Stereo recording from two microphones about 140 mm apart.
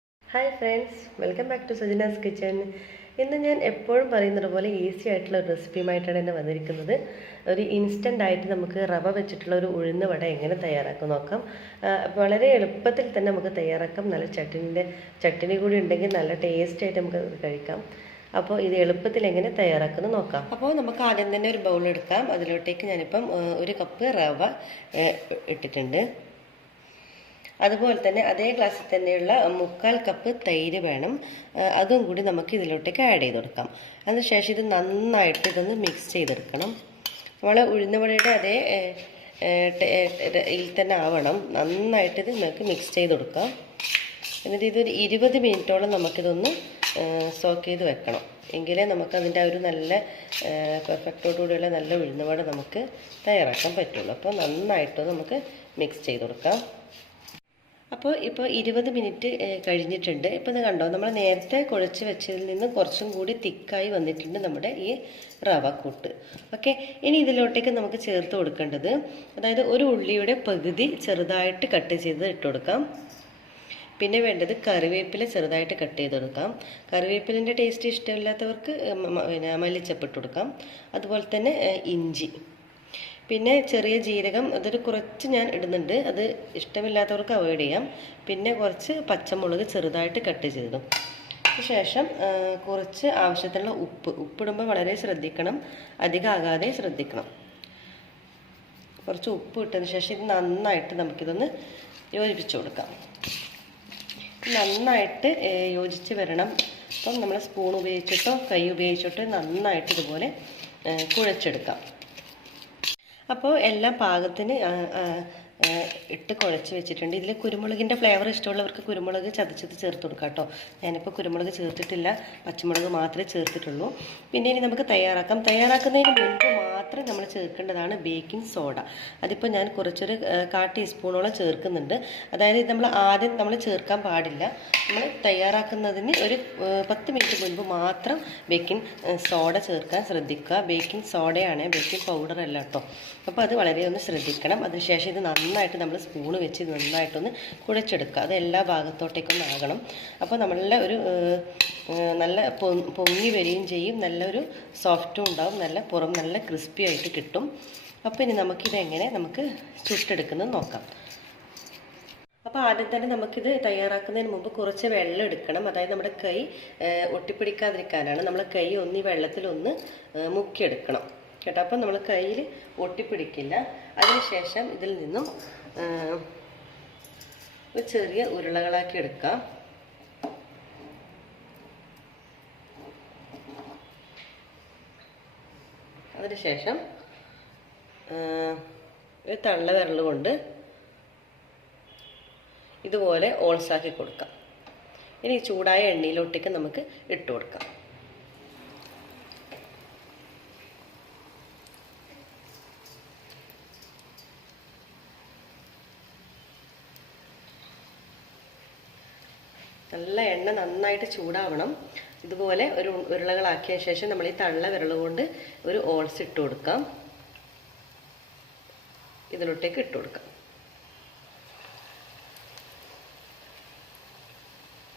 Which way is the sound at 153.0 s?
15° left (ahead or behind).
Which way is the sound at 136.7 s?
50° left (ahead or behind).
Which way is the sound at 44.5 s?
65° left (ahead or behind).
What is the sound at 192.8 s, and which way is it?
A woman's voice, 60° left (ahead or behind).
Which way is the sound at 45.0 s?
65° left (ahead or behind).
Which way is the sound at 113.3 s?
50° left (ahead or behind).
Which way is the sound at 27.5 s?
90° left.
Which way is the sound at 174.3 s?
75° left (ahead or behind).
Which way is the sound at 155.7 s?
50° left (ahead or behind).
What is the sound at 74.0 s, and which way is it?
A woman's voice, 55° left (ahead or behind).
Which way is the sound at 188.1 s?
50° left (ahead or behind).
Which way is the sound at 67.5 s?
55° left (ahead or behind).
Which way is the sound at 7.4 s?
5° right (ahead or behind).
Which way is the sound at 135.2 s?
60° left (ahead or behind).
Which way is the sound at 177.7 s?
70° left (ahead or behind).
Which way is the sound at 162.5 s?
50° left (ahead or behind).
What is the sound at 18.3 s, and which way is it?
A woman's voice, 15° right (ahead or behind).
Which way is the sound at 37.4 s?
70° left (ahead or behind).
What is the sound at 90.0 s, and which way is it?
A woman's voice, 50° left (ahead or behind).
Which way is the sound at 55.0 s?
65° left (ahead or behind).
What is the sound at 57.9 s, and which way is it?
A woman's voice, 55° left (ahead or behind).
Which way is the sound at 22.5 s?
90° left.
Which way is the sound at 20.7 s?
65° left (ahead or behind).